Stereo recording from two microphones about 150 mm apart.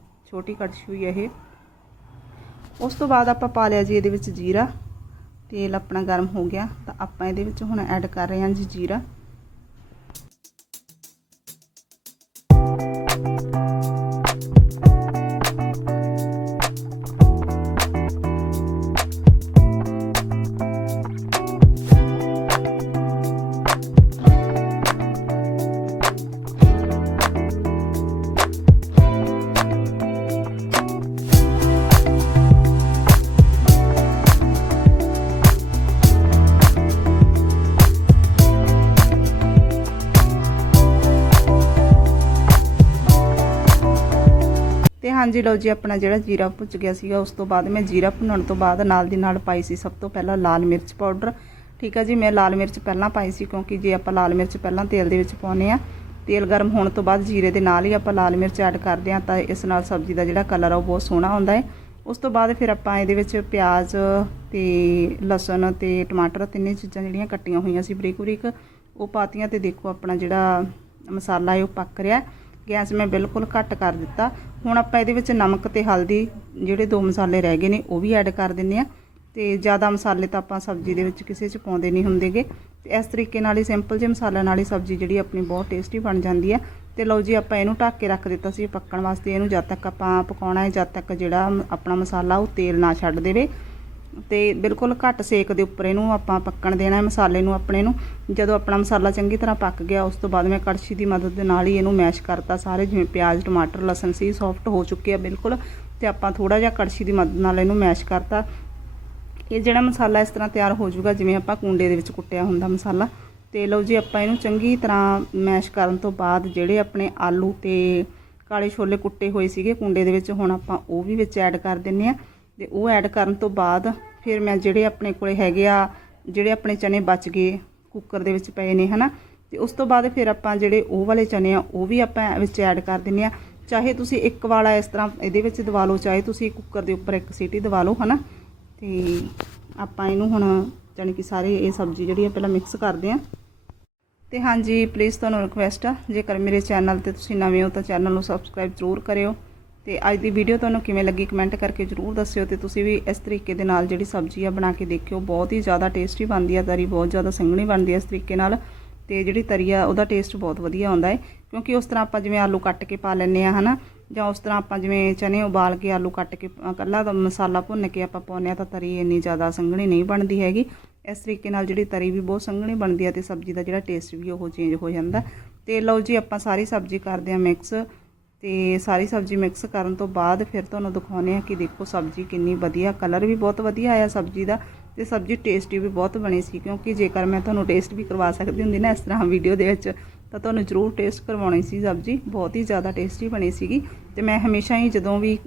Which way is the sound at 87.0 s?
15° right (ahead or behind).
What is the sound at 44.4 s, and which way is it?
Music, centre (ahead or behind).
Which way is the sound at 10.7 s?
Centre (ahead or behind).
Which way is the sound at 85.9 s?
15° right (ahead or behind).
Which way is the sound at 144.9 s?
15° right (ahead or behind).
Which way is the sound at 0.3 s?
20° right (ahead or behind).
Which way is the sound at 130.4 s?
15° right (ahead or behind).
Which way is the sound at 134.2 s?
15° right (ahead or behind).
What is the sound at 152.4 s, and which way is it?
Speech, 15° right (ahead or behind).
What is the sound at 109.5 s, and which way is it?
A woman's voice, 15° right (ahead or behind).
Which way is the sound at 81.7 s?
10° right (ahead or behind).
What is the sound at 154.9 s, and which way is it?
Speech, 10° right (ahead or behind).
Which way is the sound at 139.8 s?
15° right (ahead or behind).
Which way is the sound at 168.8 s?
10° right (ahead or behind).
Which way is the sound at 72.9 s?
10° right (ahead or behind).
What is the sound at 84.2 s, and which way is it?
Speech, 20° right (ahead or behind).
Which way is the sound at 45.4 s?
15° right (ahead or behind).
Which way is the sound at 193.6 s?
5° right (ahead or behind).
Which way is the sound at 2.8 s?
15° right (ahead or behind).